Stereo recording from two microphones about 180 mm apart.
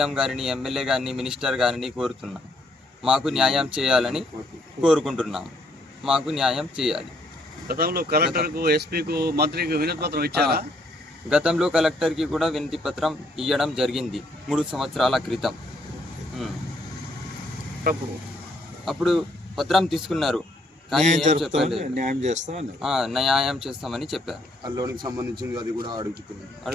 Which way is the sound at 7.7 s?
55° right (ahead or behind).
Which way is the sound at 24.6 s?
20° right (ahead or behind).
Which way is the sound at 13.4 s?
Centre (ahead or behind).